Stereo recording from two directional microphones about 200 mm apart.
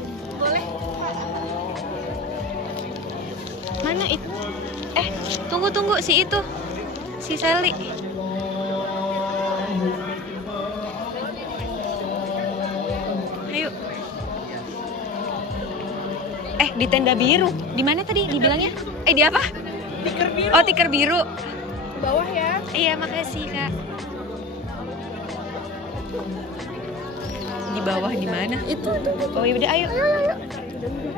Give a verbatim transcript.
Boleh. Mana itu? Eh, tunggu tunggu si itu, si Sally. Ayo. Eh, di tenda biru. Di mana tadi dibilangnya? Eh, di apa? Tikar biru. Oh, tikar biru. Bawah ya. Iya, makasih Kak. Di bawah di mana? Itu, itu, itu. Oh, ya udah ayo.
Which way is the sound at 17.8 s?
20° right (ahead or behind).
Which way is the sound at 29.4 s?
10° left (ahead or behind).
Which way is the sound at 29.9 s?
Centre (ahead or behind).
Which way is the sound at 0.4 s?
45° right (ahead or behind).